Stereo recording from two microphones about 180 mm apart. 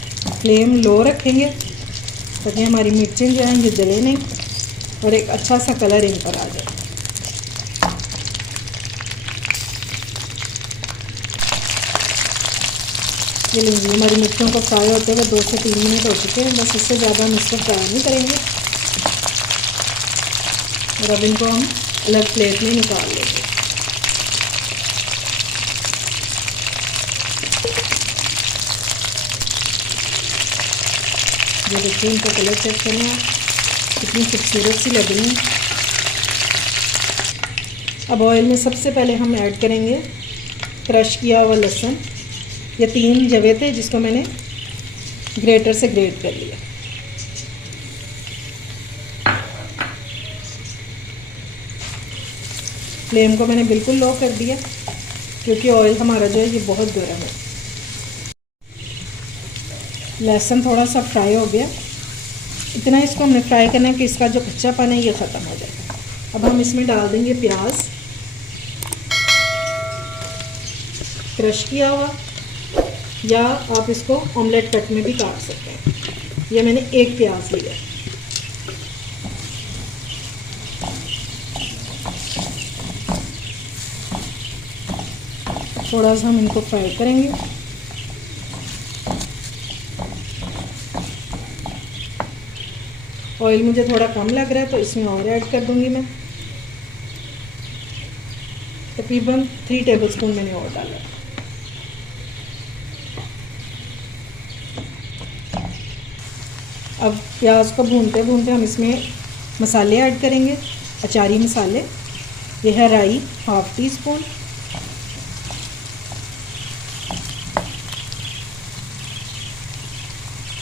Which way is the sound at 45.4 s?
55° left (ahead or behind).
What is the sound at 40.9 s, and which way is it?
Speech, 55° left (ahead or behind).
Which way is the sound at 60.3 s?
55° left (ahead or behind).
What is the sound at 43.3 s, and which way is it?
Frying, 60° left (ahead or behind).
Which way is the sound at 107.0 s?
60° left (ahead or behind).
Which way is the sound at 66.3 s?
55° left (ahead or behind).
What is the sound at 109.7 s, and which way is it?
Speech, 60° left (ahead or behind).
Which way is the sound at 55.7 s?
55° left (ahead or behind).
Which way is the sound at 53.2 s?
55° left (ahead or behind).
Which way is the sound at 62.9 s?
55° left (ahead or behind).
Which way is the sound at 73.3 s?
40° left (ahead or behind).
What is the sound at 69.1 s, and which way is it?
Bell, centre (ahead or behind).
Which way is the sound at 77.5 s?
50° left (ahead or behind).